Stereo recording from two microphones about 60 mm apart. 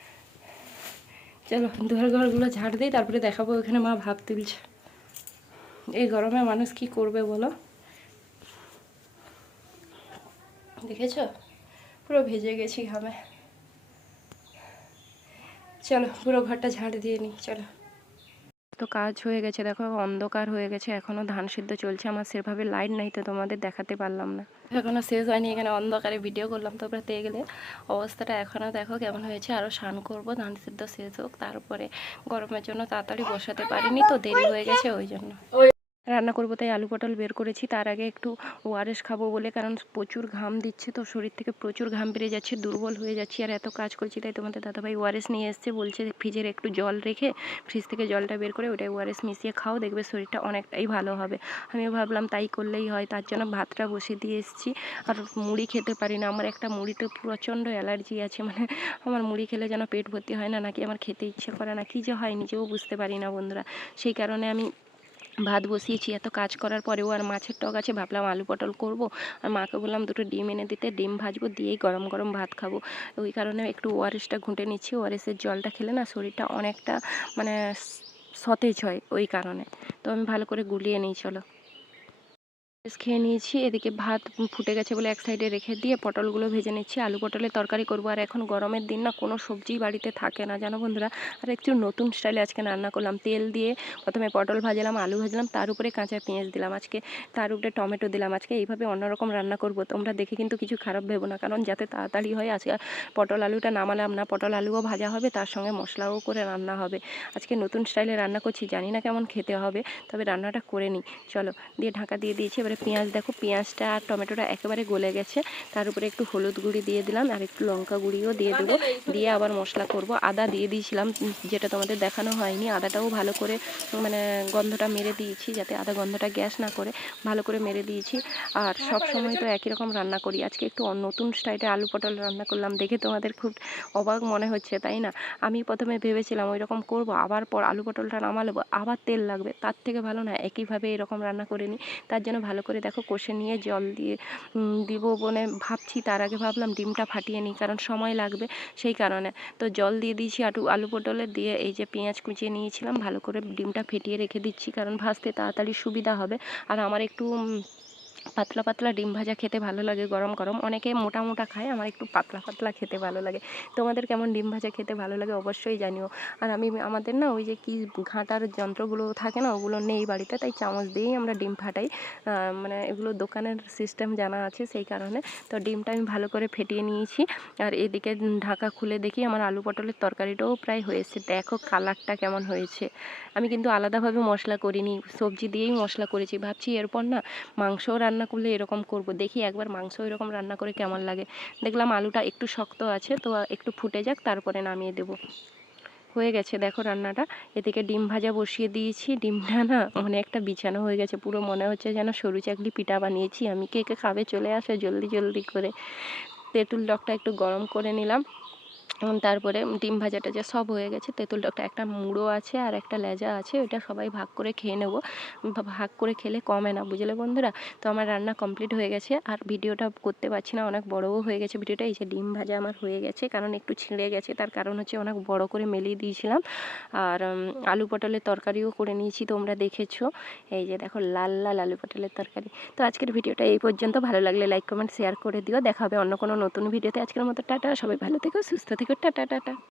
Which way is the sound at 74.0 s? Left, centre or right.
Left.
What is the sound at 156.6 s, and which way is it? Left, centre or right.
Speech, centre.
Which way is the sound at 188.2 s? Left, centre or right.
Left.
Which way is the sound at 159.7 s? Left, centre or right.
Left.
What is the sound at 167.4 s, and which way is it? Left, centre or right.
Speech, left.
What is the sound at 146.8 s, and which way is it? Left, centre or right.
Speech, centre.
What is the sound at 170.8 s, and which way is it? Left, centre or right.
Speech, left.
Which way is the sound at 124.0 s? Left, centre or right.
Centre.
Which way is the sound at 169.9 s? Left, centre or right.
Left.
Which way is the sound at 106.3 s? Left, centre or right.
Centre.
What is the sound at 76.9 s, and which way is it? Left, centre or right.
Speech, left.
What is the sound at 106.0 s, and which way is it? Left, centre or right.
Speech, left.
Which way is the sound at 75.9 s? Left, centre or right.
Centre.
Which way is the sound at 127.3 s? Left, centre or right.
Centre.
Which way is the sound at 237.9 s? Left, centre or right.
Left.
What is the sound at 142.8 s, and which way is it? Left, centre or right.
Speech, centre.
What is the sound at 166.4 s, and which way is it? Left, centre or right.
Speech, left.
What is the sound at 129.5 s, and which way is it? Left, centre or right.
Speech, centre.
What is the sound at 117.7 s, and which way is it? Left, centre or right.
Speech, left.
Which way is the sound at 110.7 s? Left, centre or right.
Centre.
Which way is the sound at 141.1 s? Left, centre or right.
Centre.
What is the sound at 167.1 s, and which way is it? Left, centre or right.
Speech, left.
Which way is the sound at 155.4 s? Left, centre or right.
Left.